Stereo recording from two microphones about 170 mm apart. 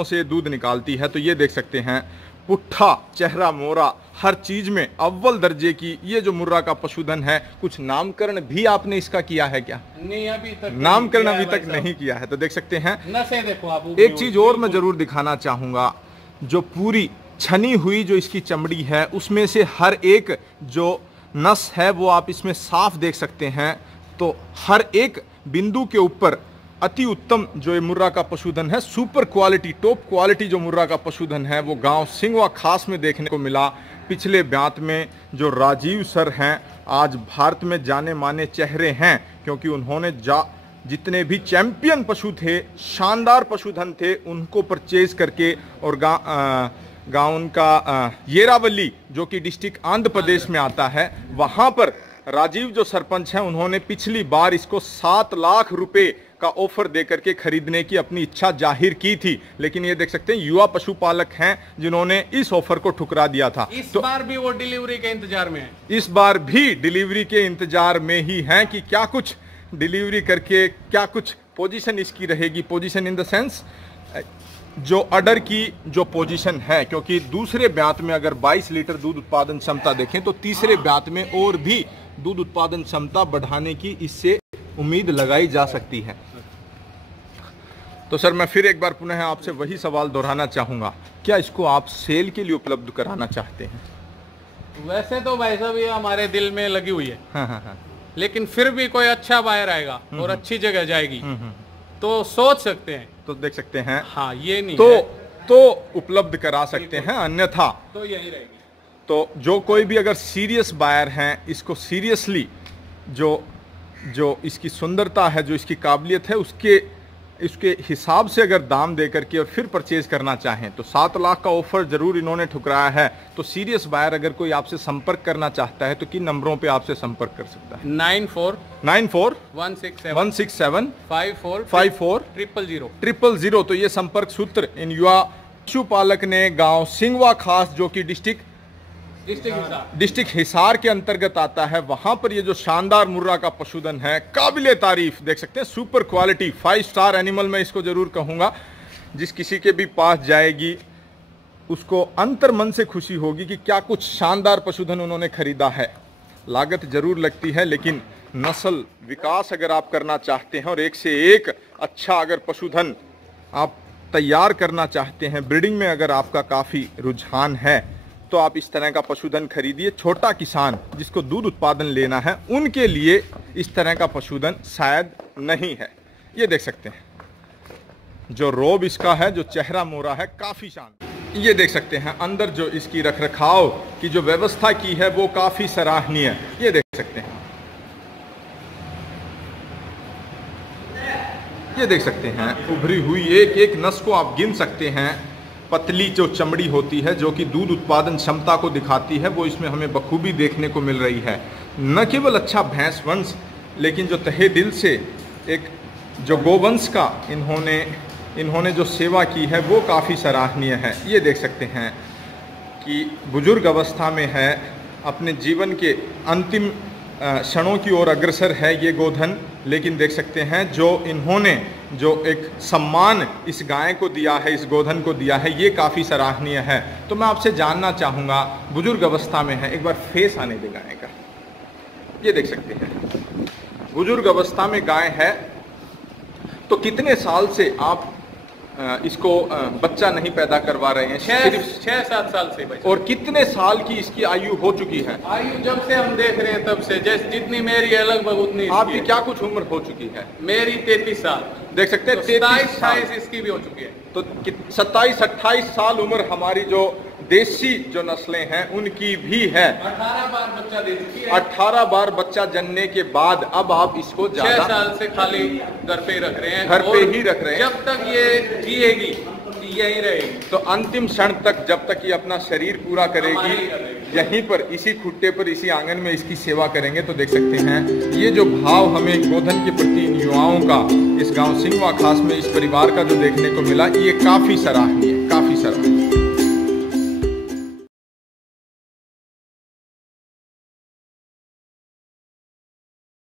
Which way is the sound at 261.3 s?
5° left (ahead or behind).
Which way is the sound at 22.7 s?
5° right (ahead or behind).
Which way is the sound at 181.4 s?
Centre (ahead or behind).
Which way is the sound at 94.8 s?
Centre (ahead or behind).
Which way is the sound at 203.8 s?
Centre (ahead or behind).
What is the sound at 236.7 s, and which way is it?
A man's voice, centre (ahead or behind).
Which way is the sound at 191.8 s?
5° left (ahead or behind).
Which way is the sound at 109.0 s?
5° left (ahead or behind).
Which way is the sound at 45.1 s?
5° right (ahead or behind).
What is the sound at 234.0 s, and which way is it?
A man's voice, centre (ahead or behind).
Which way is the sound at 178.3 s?
Centre (ahead or behind).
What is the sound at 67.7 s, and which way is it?
A man's voice, 5° left (ahead or behind).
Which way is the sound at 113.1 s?
5° left (ahead or behind).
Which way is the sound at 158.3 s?
5° left (ahead or behind).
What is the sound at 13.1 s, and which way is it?
Speech, 30° right (ahead or behind).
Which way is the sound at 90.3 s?
Centre (ahead or behind).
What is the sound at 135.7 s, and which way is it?
Speech, 10° left (ahead or behind).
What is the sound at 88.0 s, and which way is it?
A man's voice, 5° left (ahead or behind).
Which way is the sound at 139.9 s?
5° left (ahead or behind).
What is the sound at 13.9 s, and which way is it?
A man's voice, centre (ahead or behind).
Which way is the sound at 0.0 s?
Centre (ahead or behind).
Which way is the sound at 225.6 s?
Centre (ahead or behind).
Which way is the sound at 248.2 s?
Centre (ahead or behind).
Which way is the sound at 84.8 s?
30° right (ahead or behind).